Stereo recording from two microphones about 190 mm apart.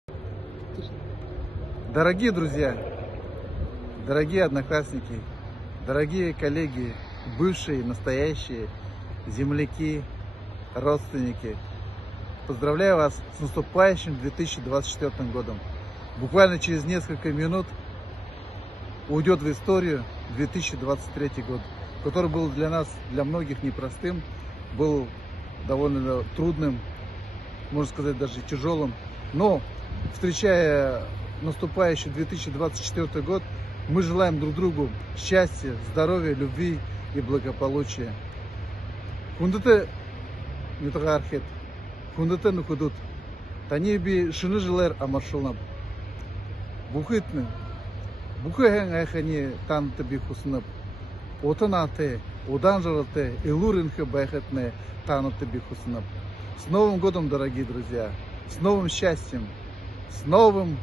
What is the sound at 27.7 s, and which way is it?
Speech, centre (ahead or behind).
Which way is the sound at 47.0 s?
Centre (ahead or behind).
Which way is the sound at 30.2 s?
Centre (ahead or behind).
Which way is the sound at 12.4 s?
Centre (ahead or behind).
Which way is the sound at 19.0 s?
Centre (ahead or behind).